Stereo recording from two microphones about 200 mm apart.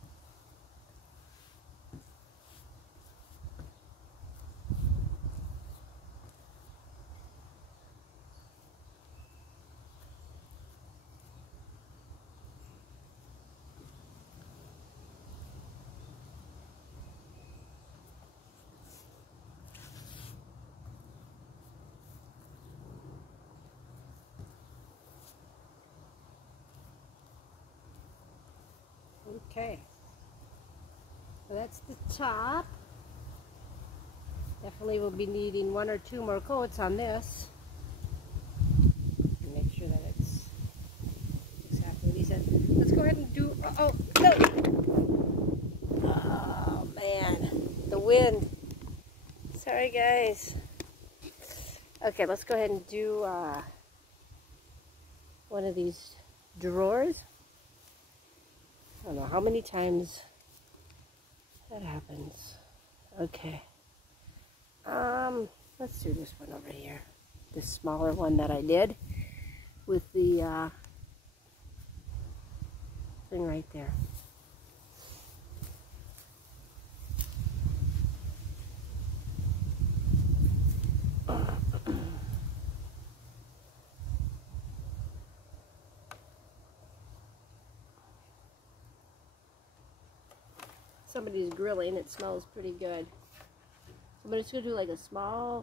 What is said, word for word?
Okay, so that's the top. Definitely will be needing one or two more coats on this. Make sure that it's exactly what he said. Let's go ahead and do, uh oh, no! Oh man, the wind. Sorry guys. Okay, let's go ahead and do uh, one of these drawers. I don't know how many times that happens. Okay. Um, let's do this one over here. This smaller one that I did with the uh, thing right there. Somebody's grilling. It smells pretty good. So I'm just going to do like a small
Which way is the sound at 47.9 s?
20° left (ahead or behind).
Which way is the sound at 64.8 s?
20° right (ahead or behind).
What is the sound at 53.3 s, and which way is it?
Speech, 10° right (ahead or behind).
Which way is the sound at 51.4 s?
25° left (ahead or behind).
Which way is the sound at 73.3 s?
10° left (ahead or behind).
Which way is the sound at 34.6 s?
25° left (ahead or behind).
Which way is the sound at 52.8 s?
5° left (ahead or behind).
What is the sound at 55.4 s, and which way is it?
Speech, 20° right (ahead or behind).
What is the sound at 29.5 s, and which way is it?
Speech, 35° left (ahead or behind).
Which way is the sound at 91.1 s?
20° right (ahead or behind).